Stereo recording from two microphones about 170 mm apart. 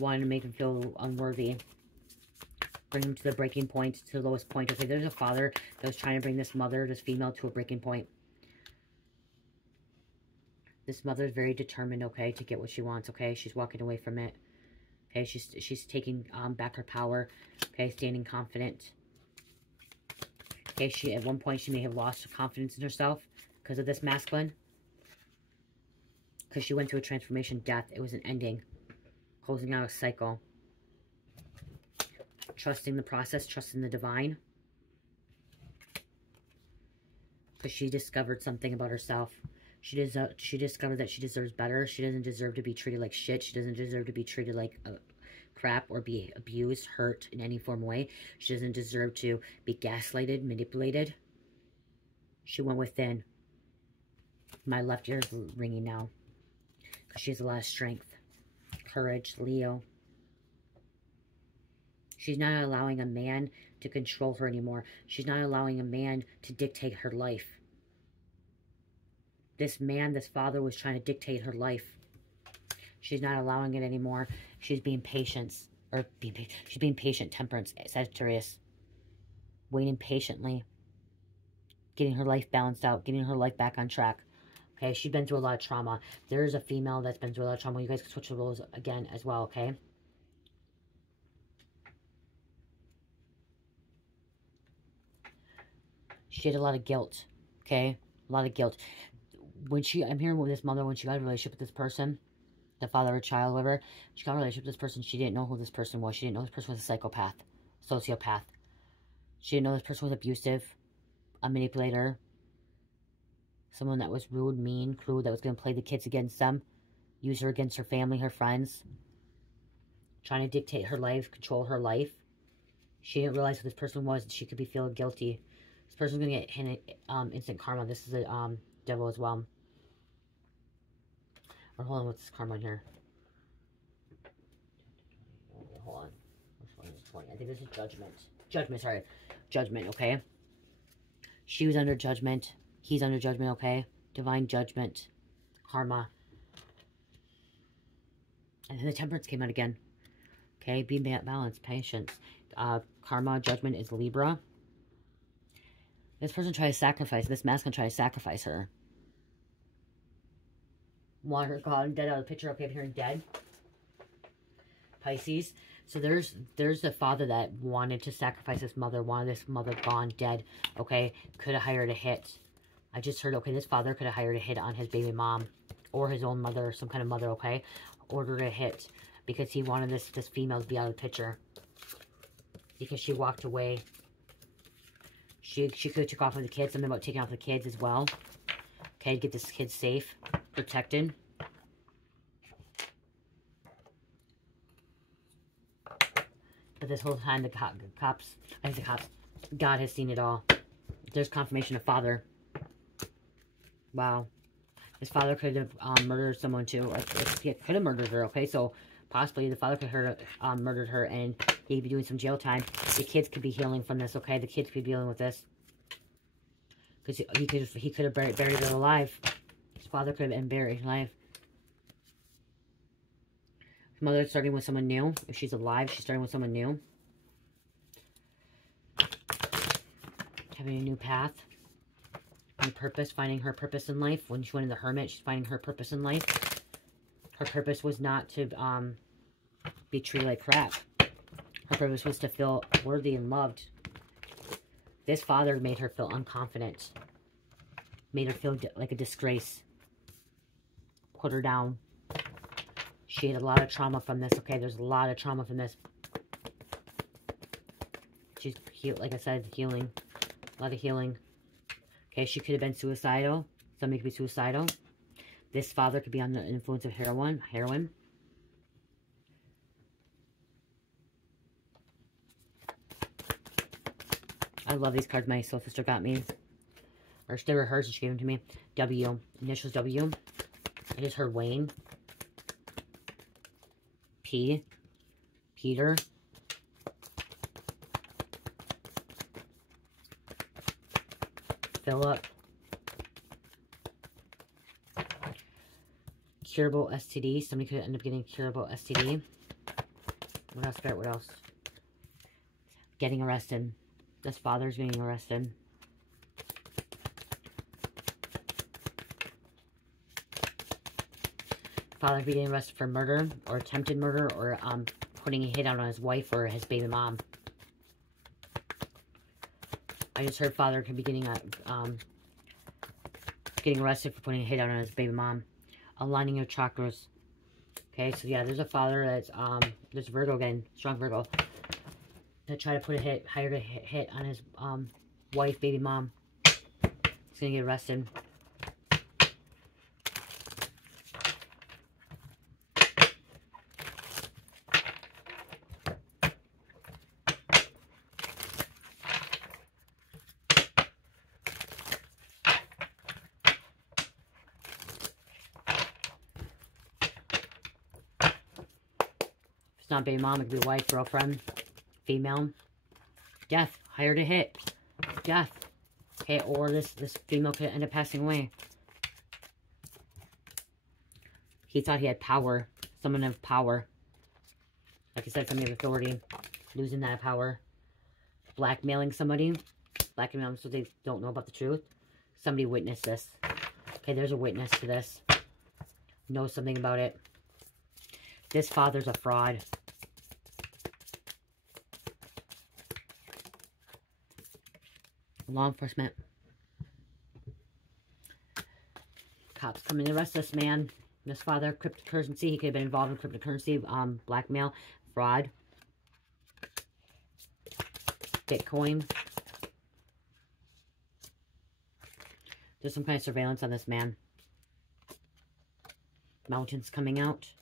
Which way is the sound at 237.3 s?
30° right (ahead or behind).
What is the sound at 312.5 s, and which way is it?
Speech, 35° right (ahead or behind).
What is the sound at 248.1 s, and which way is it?
Speech, 40° right (ahead or behind).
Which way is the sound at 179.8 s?
30° right (ahead or behind).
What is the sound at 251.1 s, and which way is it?
Speech, 35° right (ahead or behind).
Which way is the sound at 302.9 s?
40° right (ahead or behind).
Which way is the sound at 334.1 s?
35° right (ahead or behind).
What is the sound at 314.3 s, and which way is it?
Speech, 35° right (ahead or behind).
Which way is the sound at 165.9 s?
45° right (ahead or behind).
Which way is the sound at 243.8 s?
10° right (ahead or behind).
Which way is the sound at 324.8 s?
50° right (ahead or behind).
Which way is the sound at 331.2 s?
15° right (ahead or behind).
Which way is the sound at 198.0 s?
40° right (ahead or behind).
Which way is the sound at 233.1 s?
35° right (ahead or behind).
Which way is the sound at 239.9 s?
40° right (ahead or behind).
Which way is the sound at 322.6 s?
20° right (ahead or behind).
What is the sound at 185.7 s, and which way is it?
Speech, 40° right (ahead or behind).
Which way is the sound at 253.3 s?
40° right (ahead or behind).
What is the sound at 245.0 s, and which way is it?
Speech, 45° right (ahead or behind).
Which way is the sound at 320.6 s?
35° right (ahead or behind).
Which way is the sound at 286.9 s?
20° right (ahead or behind).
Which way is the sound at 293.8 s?
20° right (ahead or behind).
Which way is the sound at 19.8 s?
20° right (ahead or behind).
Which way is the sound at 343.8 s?
10° right (ahead or behind).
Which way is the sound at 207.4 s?
40° right (ahead or behind).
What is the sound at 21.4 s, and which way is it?
Speech, 50° right (ahead or behind).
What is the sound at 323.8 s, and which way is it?
Speech, 40° right (ahead or behind).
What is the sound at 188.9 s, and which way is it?
Speech, 40° right (ahead or behind).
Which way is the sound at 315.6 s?
35° right (ahead or behind).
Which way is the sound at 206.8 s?
10° right (ahead or behind).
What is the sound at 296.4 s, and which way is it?
Speech, 35° right (ahead or behind).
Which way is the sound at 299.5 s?
15° right (ahead or behind).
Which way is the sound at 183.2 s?
35° right (ahead or behind).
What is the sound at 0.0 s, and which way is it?
Speech, 55° right (ahead or behind).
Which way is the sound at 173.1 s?
30° right (ahead or behind).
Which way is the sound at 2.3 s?
15° right (ahead or behind).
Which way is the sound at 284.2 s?
40° right (ahead or behind).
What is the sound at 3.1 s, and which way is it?
Speech, 55° right (ahead or behind).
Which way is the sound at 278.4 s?
35° right (ahead or behind).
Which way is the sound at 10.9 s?
50° right (ahead or behind).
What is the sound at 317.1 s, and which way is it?
Shuffling cards, 20° right (ahead or behind).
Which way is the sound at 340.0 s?
10° right (ahead or behind).